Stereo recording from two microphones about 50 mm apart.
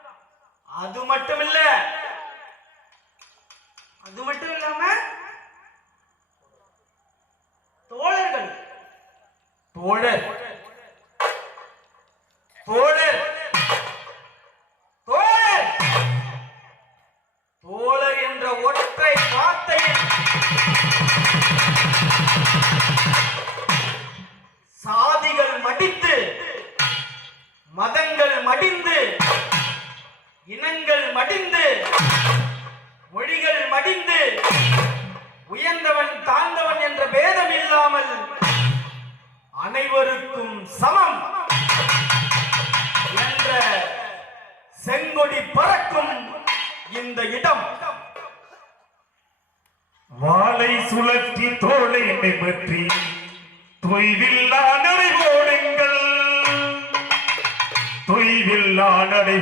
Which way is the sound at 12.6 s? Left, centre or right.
Left.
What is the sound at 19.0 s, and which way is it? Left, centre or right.
Music, left.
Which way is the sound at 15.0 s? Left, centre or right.
Left.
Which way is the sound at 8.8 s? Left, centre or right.
Right.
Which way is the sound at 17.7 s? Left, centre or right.
Left.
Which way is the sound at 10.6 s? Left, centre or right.
Left.